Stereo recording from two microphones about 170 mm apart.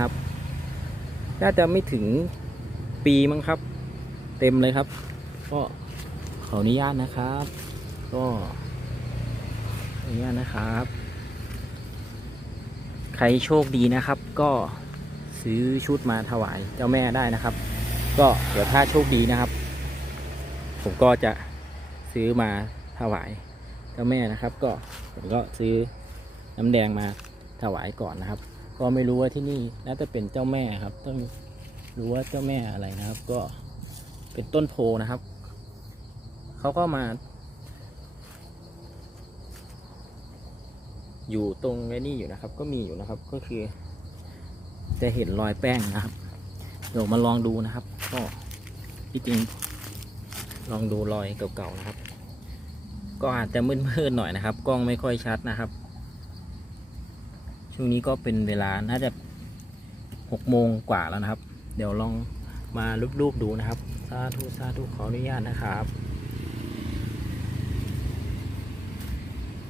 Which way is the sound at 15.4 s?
15° right (ahead or behind).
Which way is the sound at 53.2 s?
5° left (ahead or behind).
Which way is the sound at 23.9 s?
20° right (ahead or behind).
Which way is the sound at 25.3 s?
40° right (ahead or behind).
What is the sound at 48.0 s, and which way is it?
Speech, 5° right (ahead or behind).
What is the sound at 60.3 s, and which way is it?
Speech, 20° left (ahead or behind).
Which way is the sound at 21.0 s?
5° right (ahead or behind).